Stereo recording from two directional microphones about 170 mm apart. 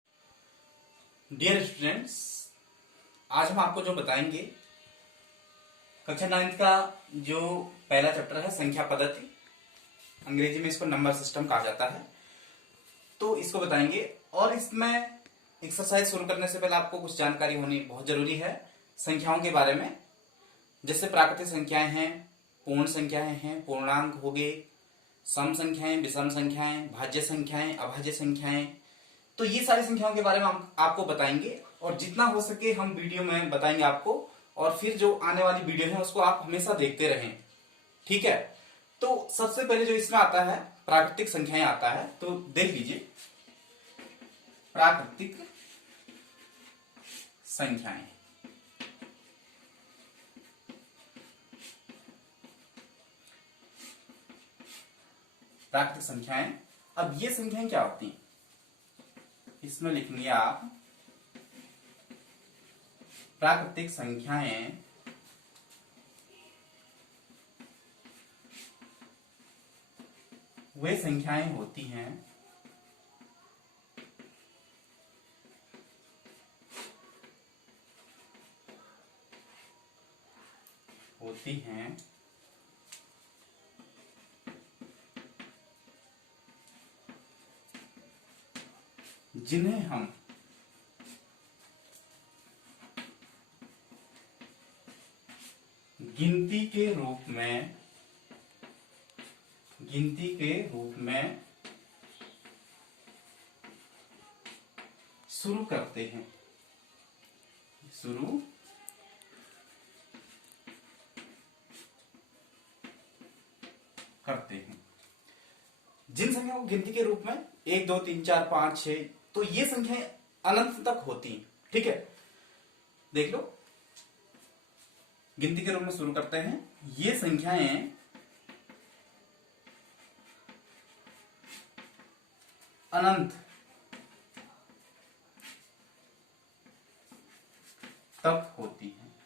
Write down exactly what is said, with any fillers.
Dear students, आज हम आपको जो बताएंगे कक्षा नाइन्थ का जो पहला चैप्टर है संख्या पद्धति, अंग्रेजी में इसको नंबर सिस्टम कहा जाता है, तो इसको बताएंगे। और इसमें एक्सरसाइज शुरू करने से पहले आपको कुछ जानकारी होनी बहुत जरूरी है संख्याओं के बारे में। जैसे प्राकृतिक संख्याएं हैं, पूर्ण संख्याएं हैं, पूर्णांक हो गए, सम संख्याएं, विषम संख्याएं, भाज्य संख्याएं, अभाज्य संख्याएं, तो ये सारी संख्याओं के बारे में हम आपको बताएंगे। और जितना हो सके हम वीडियो में बताएंगे आपको, और फिर जो आने वाली वीडियो है उसको आप हमेशा देखते रहें, ठीक है। तो सबसे पहले जो इसमें आता है प्राकृतिक संख्याएं आता है, तो देख लीजिए प्राकृतिक संख्याएं। प्राकृतिक संख्याएं, अब ये संख्याएं क्या होती हैं, इसमें लिखेंगे आप प्राकृतिक संख्याएं वे संख्याएं होती हैं होती हैं जिन्हें हम गिनती के रूप में गिनती के रूप में शुरू करते हैं शुरू करते हैं जिन संख्याओं को गिनती के रूप में एक, दो, तीन, चार, पांच, छह, तो ये संख्याएं अनंत तक होती हैं, ठीक है। देख लो, गिनती के रूप में शुरू करते हैं, ये संख्याएं अनंत तक होती हैं।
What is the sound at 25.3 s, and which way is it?
A man's voice, 30° right (ahead or behind).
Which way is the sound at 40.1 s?
25° right (ahead or behind).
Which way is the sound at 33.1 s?
30° right (ahead or behind).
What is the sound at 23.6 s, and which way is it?
Speech, 30° right (ahead or behind).